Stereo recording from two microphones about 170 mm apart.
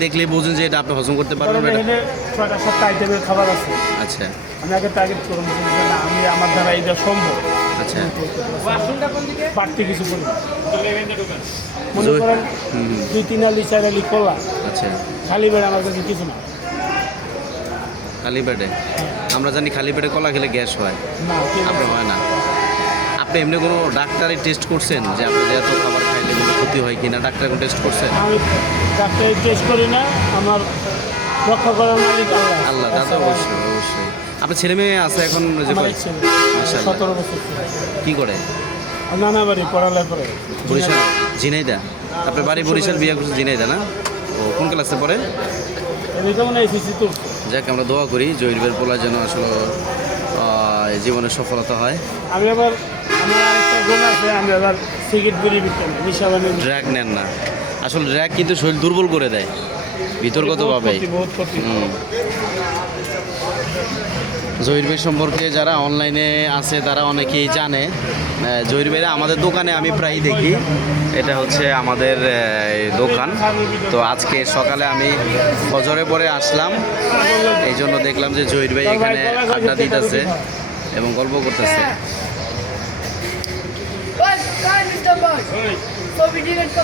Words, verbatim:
দেখলে বোঝেন যে এটা আপনি হজম করতে পারবেন? এখানে ছয়টা সাতটা আইটেমের খাবার আছে। আচ্ছা, আমি আগে টার্গেট করব না আমি আমার দ্বারা এটা সম্ভব। আচ্ছা, বাসনটা কোন দিকে বাড়তি কিছু বলি মনে করেন দুই তিন আলি চার আলি কলা। আচ্ছা, খালি পেটে আমার কাছে কিছু না। খালি পেটে আমরা জানি খালি পেটে কলা খেলে গ্যাস হয়, আপনার হয় না? আপনি এমনি কোনো ডাক্তারে টেস্ট করছেন যে আপনার এত খাবার খাইলে কোনো ক্ষতি হয় কিনা? ডাক্তার কোনো টেস্ট করছেন? আমি ডাক্তারে টেস্ট করি না, আমার রক্ষা করার মালিক আল্লাহ। আল্লাহ, তা তো অবশ্যই অবশ্যই। আপনার ছেলে মেয়ে আছে এখন? সতেরো বছর। কি করে? নানা বাড়ি পড়ালেখা করে বরিশাল, ঝিনাইদা। আপনার বাড়ি বরিশাল, বিয়ে করছে ঝিনাইদা না? ও কোন ক্লাসে পড়ে? যাক, আমরা দোয়া করি জয়ীর পোলা যেন আসলে জীবনে সফলতা হয়। আমি আবার আমি আবার সিগারেট বিড়ি ড্রাগ নেন না। আসলে ড্রাগ কিন্তু শরীর দুর্বল করে দেয় ভিতরগতভাবে। জহির ভাই সম্পর্কে যারা অনলাইনে আছে তারা অনেকেই জানে। জহির ভাইরা আমাদের দোকানে আমি প্রায় দেখি, এটা হচ্ছে আমাদের দোকান। তো আজকে সকালে আমি ফজরে পরে আসলাম, এই জন্য দেখলাম যে জহির ভাই এখানে আড্ডা দিতেছে এবং গল্প করতেছে।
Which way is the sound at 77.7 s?
20° right (ahead or behind).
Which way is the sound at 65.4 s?
25° right (ahead or behind).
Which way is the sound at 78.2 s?
40° right (ahead or behind).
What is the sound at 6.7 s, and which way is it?
Speech, 10° left (ahead or behind).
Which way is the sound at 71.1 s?
5° right (ahead or behind).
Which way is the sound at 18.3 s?
75° right (ahead or behind).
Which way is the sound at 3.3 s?
15° left (ahead or behind).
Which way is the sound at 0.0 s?
75° right (ahead or behind).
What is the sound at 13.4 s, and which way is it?
Speech, 30° left (ahead or behind).